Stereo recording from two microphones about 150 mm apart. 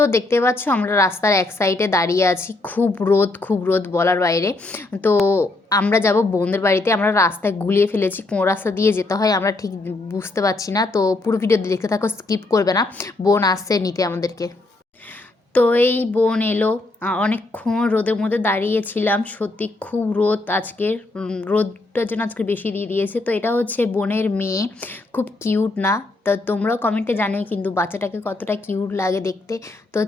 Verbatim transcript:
তো দেখতে পাচ্ছ আমরা রাস্তার এক সাইডে দাঁড়িয়ে আছি, খুব রোদ খুব রোদ বলার বাইরে। তো আমরা যাব বোনদের বাড়িতে। আমরা রাস্তায় গুলিয়ে ফেলেছি, কোন রাস্তা দিয়ে যেতে হয় আমরা ঠিক বুঝতে পারছি না। তো পুরো ভিডিও দেখতে থাকো, স্কিপ করবে না। বোন আসছে নিতে আমাদেরকে। তো এই বোন এলো, অনেকক্ষণ রোদের মধ্যে দাঁড়িয়েছিলাম। সত্যি খুব রোদ আজকের, রোদটার জন্য আজকে বেশি দিয়ে দিয়েছে। তো এটা হচ্ছে বোনের মেয়ে, খুব কিউট না? তো তোমরাও কমেন্টে জানিও কিন্তু বাচ্চাটাকে কতটা কিউট লাগে দেখতে। তো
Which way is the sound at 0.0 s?
15° left (ahead or behind).